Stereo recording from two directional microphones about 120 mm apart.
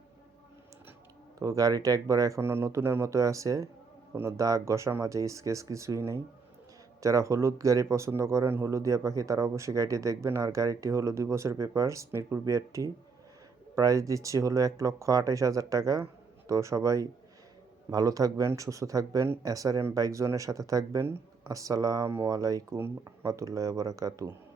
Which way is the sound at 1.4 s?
30° right (ahead or behind).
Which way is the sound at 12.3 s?
25° right (ahead or behind).